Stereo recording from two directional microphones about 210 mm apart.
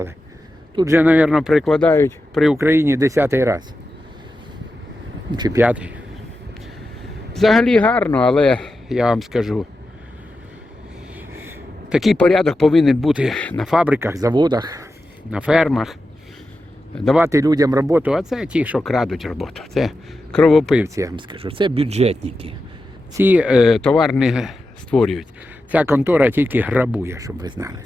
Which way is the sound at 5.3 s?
20° right (ahead or behind).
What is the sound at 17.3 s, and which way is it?
Speech, 15° right (ahead or behind).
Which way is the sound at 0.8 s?
10° right (ahead or behind).